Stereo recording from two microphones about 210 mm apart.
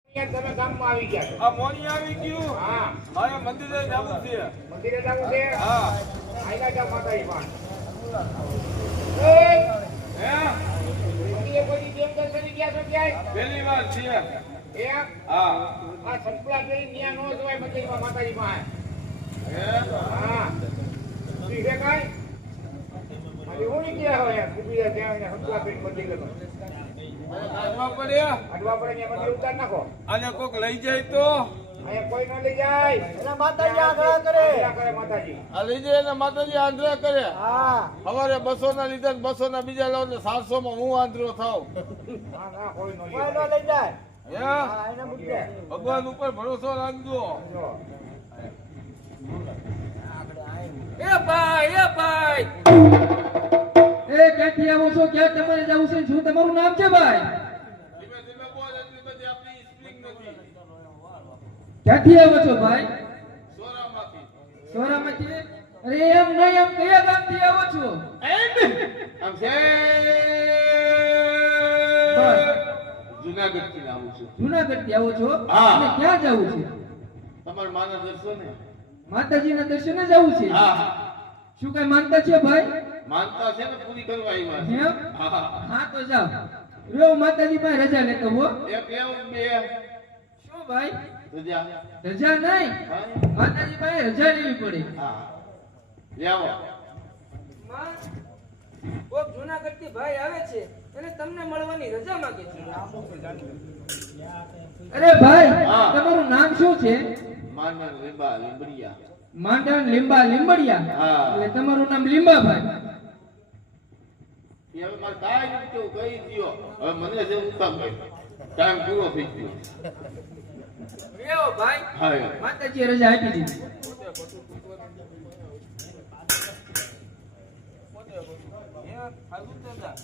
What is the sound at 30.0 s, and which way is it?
A man's voice, 10° left (ahead or behind).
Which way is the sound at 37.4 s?
25° right (ahead or behind).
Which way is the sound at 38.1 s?
Centre (ahead or behind).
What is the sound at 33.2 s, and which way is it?
A man's voice, 25° right (ahead or behind).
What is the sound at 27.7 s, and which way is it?
A man's voice, 10° left (ahead or behind).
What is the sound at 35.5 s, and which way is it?
A man's voice, 5° right (ahead or behind).